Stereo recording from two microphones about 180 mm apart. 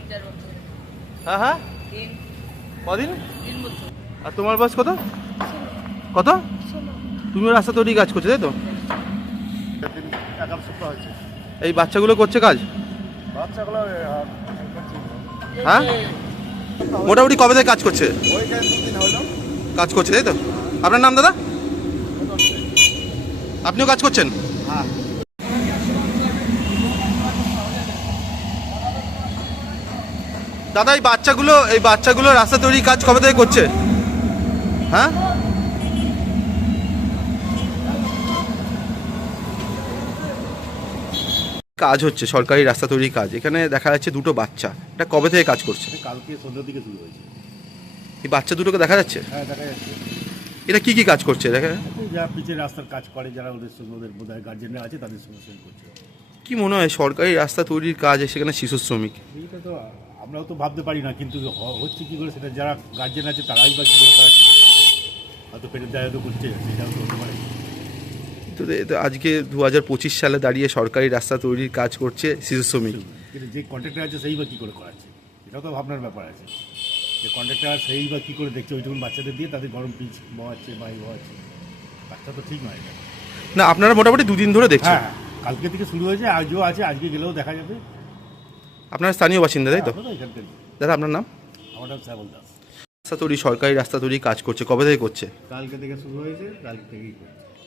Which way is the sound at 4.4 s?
Centre (ahead or behind).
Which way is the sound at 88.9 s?
Centre (ahead or behind).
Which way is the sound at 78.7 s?
15° right (ahead or behind).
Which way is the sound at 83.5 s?
Centre (ahead or behind).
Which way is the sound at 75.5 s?
15° right (ahead or behind).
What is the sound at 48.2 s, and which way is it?
Speech, centre (ahead or behind).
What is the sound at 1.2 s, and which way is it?
Speech, centre (ahead or behind).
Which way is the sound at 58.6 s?
Centre (ahead or behind).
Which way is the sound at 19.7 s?
5° left (ahead or behind).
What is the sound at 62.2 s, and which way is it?
A man's voice, 10° right (ahead or behind).